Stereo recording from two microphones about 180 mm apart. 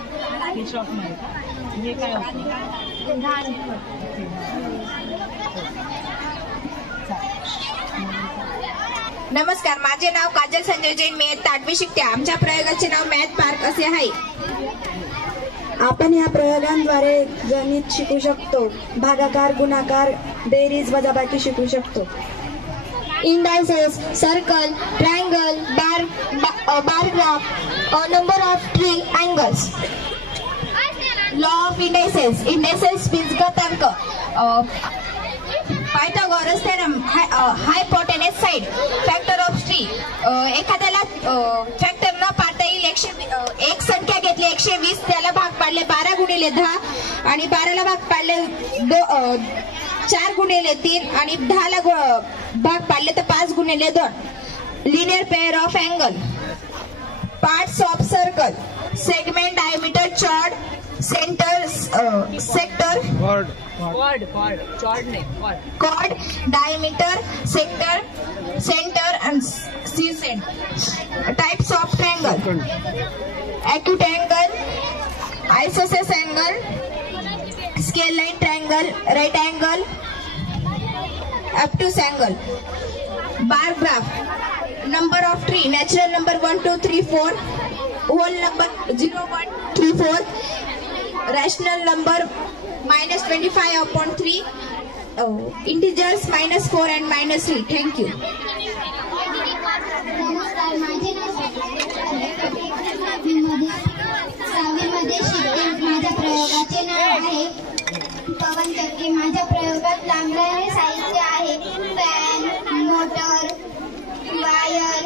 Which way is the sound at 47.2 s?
55° left (ahead or behind).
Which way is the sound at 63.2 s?
30° left (ahead or behind).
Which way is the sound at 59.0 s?
10° left (ahead or behind).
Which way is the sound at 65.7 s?
15° left (ahead or behind).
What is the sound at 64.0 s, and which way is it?
Speech, 70° left (ahead or behind).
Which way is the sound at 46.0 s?
50° left (ahead or behind).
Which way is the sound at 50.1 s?
45° left (ahead or behind).